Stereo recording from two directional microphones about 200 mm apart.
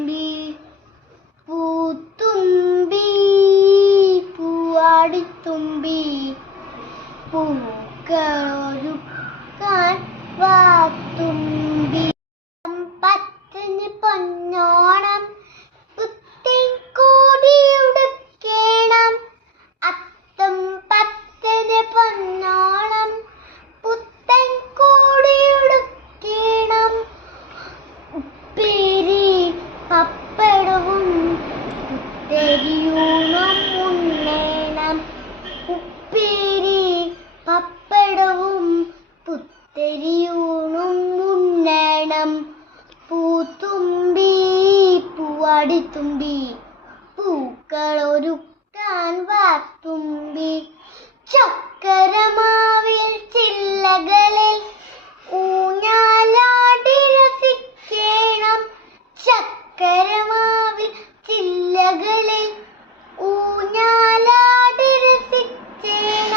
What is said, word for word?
പൂത്തുമ്പി പൂവാടിത്തുമ്പി പൂക്കളൊരുക്കാൻ വാത്തുമ്പി പത്തിന് പൊന്നോണം പുത്തിൻ കൂടിയുടുക്കേണം അത്തം പത്തിന് പൊന്നോണം പുത്തൻ കൂടിയുടുക്കേണം ഉപ്പേരി പപ്പടവും ഉത്തരിയൂണും ഉണ്ണേണം ഉപ്പേരി പപ്പടവും പുത്തരിയൂണും ഉണ്ണേണം പൂത്തുമ്പി പൂവാടിത്തുമ്പി പൂക്കളൊരുക്കാൻ വാത്തുമ്പി ചക്കരമാവിൽ ചില്ലകളിൽ ഊഞ്ഞാലാടി രസിക്കേണം ചക്കരമാവിൽ ചില്ലകളിൽ ഊഞ്ഞാലാടി രസിക്കേണം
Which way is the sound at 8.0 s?
15° right (ahead or behind).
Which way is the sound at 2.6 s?
10° right (ahead or behind).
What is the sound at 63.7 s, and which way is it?
Child singing, 10° right (ahead or behind).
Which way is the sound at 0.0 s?
10° right (ahead or behind).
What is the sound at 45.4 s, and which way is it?
Child singing, 15° right (ahead or behind).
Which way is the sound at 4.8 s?
10° right (ahead or behind).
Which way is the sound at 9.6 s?
15° right (ahead or behind).